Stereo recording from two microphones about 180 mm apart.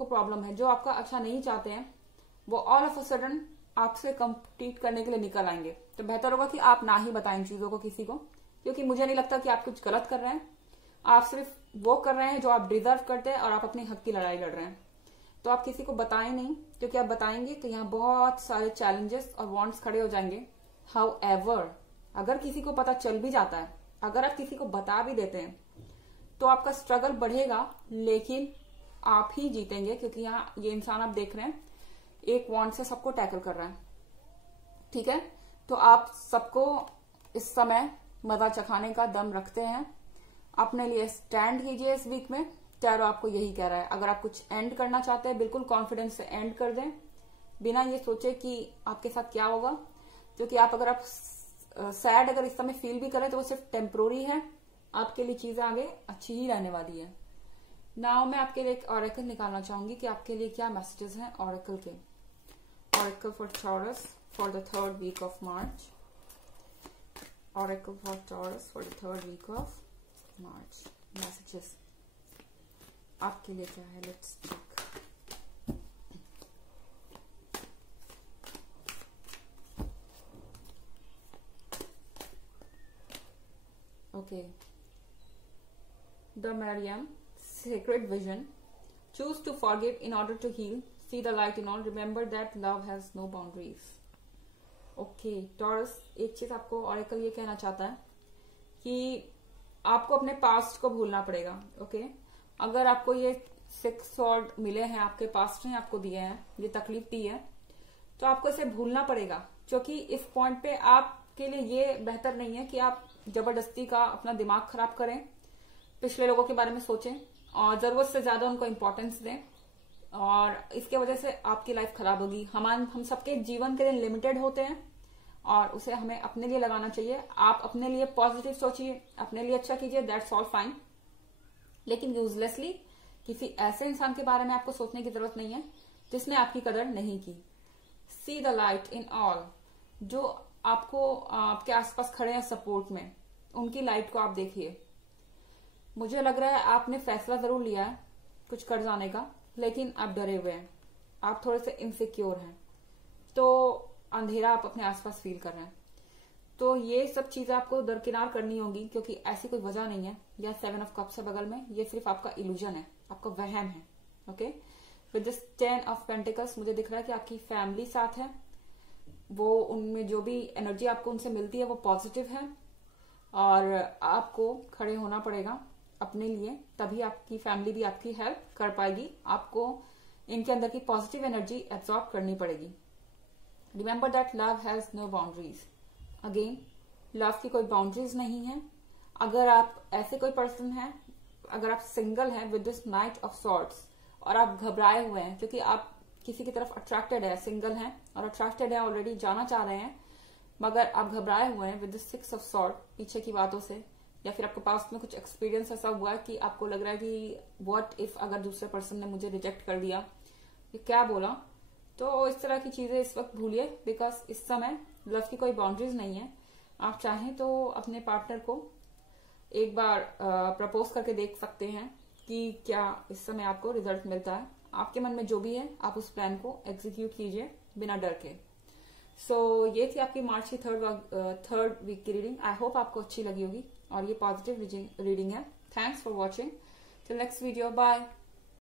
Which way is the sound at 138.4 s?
25° left (ahead or behind).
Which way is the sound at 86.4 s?
25° left (ahead or behind).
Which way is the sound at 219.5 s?
25° left (ahead or behind).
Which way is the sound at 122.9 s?
40° left (ahead or behind).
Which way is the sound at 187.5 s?
20° left (ahead or behind).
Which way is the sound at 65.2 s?
30° left (ahead or behind).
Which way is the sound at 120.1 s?
30° left (ahead or behind).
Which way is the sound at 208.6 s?
40° left (ahead or behind).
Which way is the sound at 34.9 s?
20° left (ahead or behind).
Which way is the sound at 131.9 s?
30° left (ahead or behind).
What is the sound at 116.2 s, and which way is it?
Speech, 25° left (ahead or behind).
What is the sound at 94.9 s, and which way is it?
A woman's voice, 25° left (ahead or behind).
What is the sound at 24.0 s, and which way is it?
A woman's voice, 25° left (ahead or behind).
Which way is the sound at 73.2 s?
20° left (ahead or behind).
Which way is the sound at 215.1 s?
25° left (ahead or behind).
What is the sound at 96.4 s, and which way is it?
Speech, 25° left (ahead or behind).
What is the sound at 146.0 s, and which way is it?
Speech, 30° left (ahead or behind).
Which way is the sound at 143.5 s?
25° left (ahead or behind).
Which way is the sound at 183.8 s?
25° left (ahead or behind).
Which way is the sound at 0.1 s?
25° left (ahead or behind).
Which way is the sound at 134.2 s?
25° left (ahead or behind).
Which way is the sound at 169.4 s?
30° left (ahead or behind).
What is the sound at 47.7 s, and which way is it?
A woman's voice, 20° left (ahead or behind).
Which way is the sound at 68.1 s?
15° left (ahead or behind).